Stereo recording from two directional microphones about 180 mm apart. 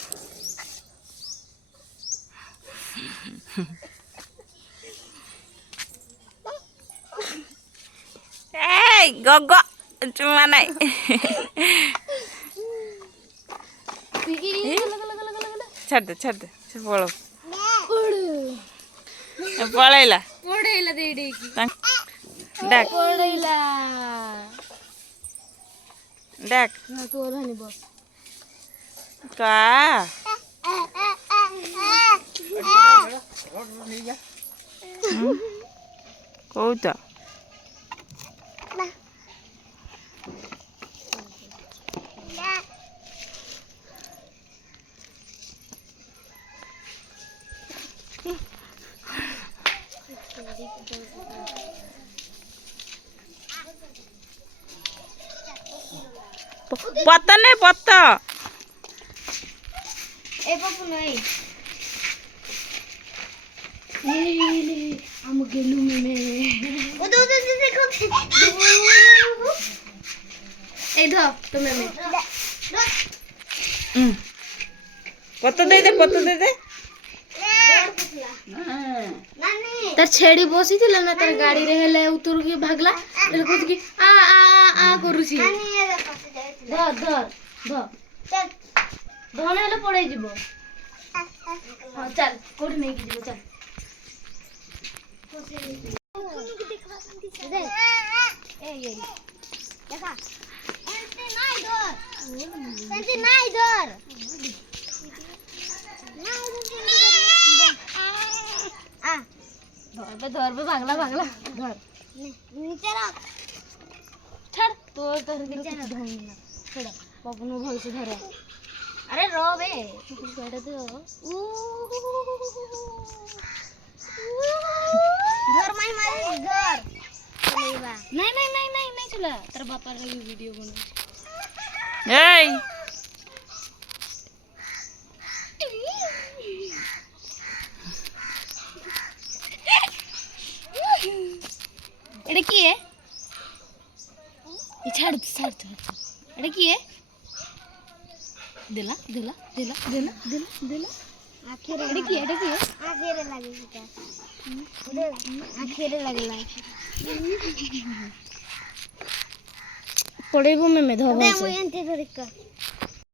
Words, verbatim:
এই গগ চুমা নাই ছাড় দে ছাড় দে পড়ো পড়াইলা পড়াইলা দেই দেই ডাক পড়াইলা ডাক না তো ওধানি বস কা কোউটা पत्ता नहीं पत्ता ए बाबू नहीं ये हम गेलू में उधर उधर देखो इधर तुम्हें में हम्म पत्ता दे दे पत्ता दे दे तर छेड़ी बसी थी ना तर गाड़ी रे हेले उतर के भागला तर कुछ की आ आ आ करूसी धर धर धर चल धने हेले पड़े जीवो हां चल कोठी नहीं की जीवो चल दे ए ये देखा सेंटी नहीं धर सेंटी नहीं धर आ धर पे धर पे भागला भागला धर नीचे रख छड़ तो धर नीचे रख धोना छड़ बाबू नो भल से धर अरे रो बे छड़ दे ऊ धर माई मारी धर चलेगा नहीं नहीं नहीं नहीं नहीं चला तेरा बापा रे वीडियो बना ए एड़ा की है ये छाड़ छाड़ छाड़ एड़ा की है दिला दिला दिला दिला दिला दिला आखिर एड़ा की एड़ा की है आखिर लगे क्या आखिर लगला पड़ेबो में में धो बस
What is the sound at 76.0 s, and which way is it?
Speech, 55° left (ahead or behind).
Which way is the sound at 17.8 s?
15° right (ahead or behind).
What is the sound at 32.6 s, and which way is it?
A child's voice, 5° left (ahead or behind).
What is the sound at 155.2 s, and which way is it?
Speech, 10° left (ahead or behind).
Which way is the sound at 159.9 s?
65° left (ahead or behind).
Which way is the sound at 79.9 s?
90° left.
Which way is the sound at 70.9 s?
90° left.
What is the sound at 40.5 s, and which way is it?
Mechanisms, 5° left (ahead or behind).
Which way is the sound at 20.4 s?
55° left (ahead or behind).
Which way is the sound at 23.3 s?
35° right (ahead or behind).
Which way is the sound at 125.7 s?
5° right (ahead or behind).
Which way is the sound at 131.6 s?
15° left (ahead or behind).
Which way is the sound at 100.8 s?
30° left (ahead or behind).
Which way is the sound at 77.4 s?
20° left (ahead or behind).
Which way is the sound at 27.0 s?
10° right (ahead or behind).